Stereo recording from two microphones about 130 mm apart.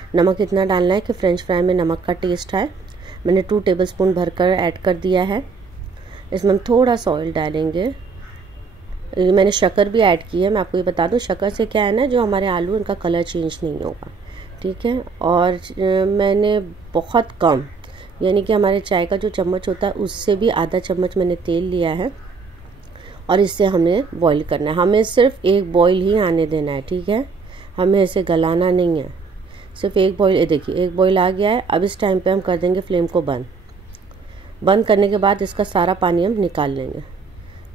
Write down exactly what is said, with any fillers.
नमक इतना डालना है कि फ्रेंच फ्राई में नमक का टेस्ट आए। मैंने टू टेबलस्पून भरकर ऐड कर दिया है। इसमें हम थोड़ा सा ऑयल डालेंगे। मैंने शक्कर भी ऐड की है। मैं आपको ये बता दूं, शक्कर से क्या है ना, जो हमारे आलू उनका कलर चेंज नहीं होगा, ठीक है। और मैंने बहुत कम, यानी कि हमारे चाय का जो चम्मच होता है उससे भी आधा चम्मच मैंने तेल लिया है और इससे हमें बॉईल करना है। हमें सिर्फ एक बॉईल ही आने देना है, ठीक है। हमें इसे गलाना नहीं है, सिर्फ एक बॉईल। ये देखिए एक बॉईल आ गया है। अब इस टाइम पे हम कर देंगे फ्लेम को बंद। बंद करने के बाद इसका सारा पानी हम निकाल लेंगे।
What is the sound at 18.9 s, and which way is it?
A woman's voice, 40° right (ahead or behind).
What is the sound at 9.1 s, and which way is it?
A woman's voice, 35° right (ahead or behind).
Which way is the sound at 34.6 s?
40° right (ahead or behind).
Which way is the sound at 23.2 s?
35° right (ahead or behind).